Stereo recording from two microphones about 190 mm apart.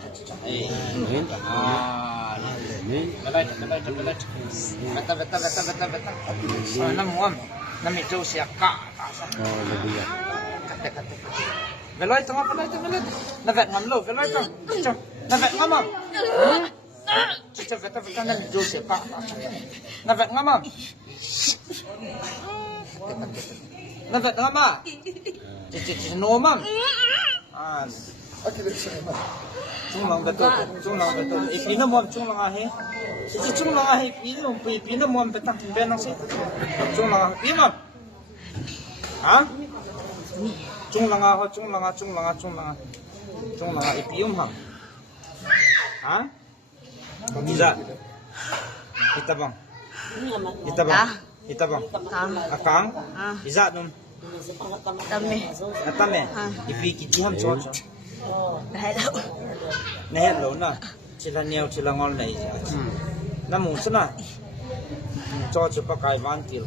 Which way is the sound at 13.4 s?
15° left (ahead or behind).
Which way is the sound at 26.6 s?
5° left (ahead or behind).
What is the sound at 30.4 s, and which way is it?
Speech, 45° right (ahead or behind).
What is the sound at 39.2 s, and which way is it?
Speech, 30° left (ahead or behind).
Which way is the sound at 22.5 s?
25° left (ahead or behind).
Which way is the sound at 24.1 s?
25° left (ahead or behind).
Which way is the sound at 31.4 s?
30° left (ahead or behind).